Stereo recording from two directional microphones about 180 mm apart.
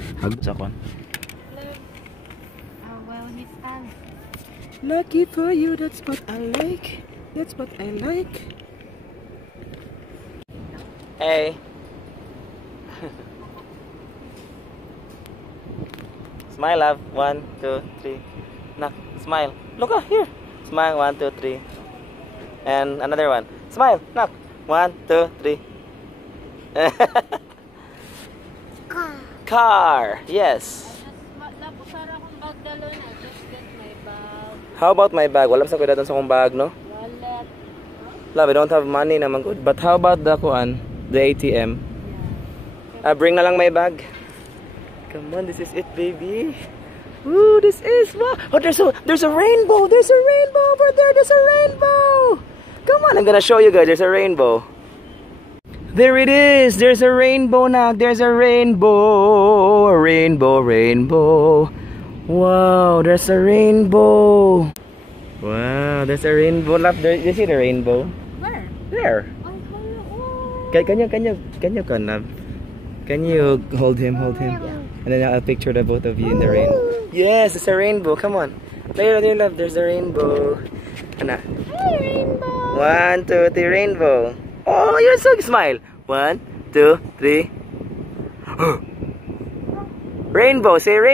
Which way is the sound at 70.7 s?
5° right (ahead or behind).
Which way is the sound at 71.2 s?
15° left (ahead or behind).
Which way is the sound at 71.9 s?
15° right (ahead or behind).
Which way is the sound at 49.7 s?
30° left (ahead or behind).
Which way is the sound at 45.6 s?
5° right (ahead or behind).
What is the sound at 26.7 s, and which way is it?
Speech, centre (ahead or behind).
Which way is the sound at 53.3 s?
5° right (ahead or behind).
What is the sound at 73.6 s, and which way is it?
Speech, 50° right (ahead or behind).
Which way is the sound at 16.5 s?
5° left (ahead or behind).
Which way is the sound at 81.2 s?
10° right (ahead or behind).